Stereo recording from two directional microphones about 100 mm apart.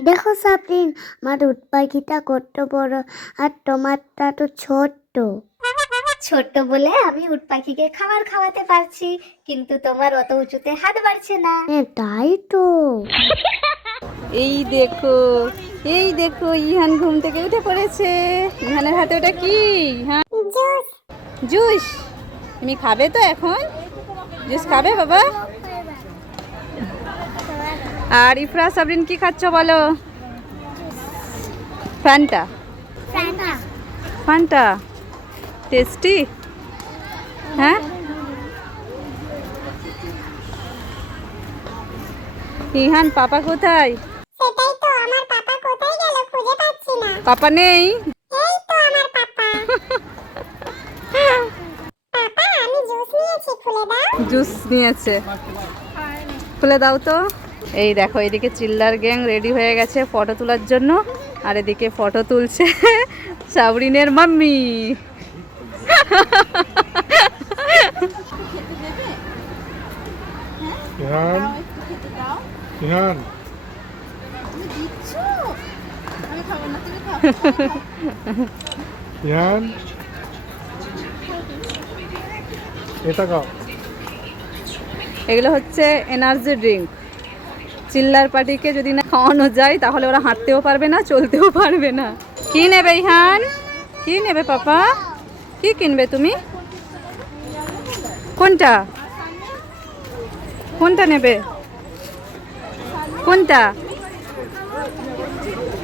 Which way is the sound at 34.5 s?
Centre (ahead or behind).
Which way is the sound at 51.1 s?
5° left (ahead or behind).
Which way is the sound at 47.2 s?
20° right (ahead or behind).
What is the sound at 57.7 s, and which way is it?
Speech, 10° right (ahead or behind).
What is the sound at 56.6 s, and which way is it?
Speech, 35° left (ahead or behind).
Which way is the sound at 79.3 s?
90° right.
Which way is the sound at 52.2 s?
20° right (ahead or behind).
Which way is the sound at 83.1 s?
25° right (ahead or behind).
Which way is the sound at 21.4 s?
40° right (ahead or behind).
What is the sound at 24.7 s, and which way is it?
Speech, 40° right (ahead or behind).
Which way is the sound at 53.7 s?
30° left (ahead or behind).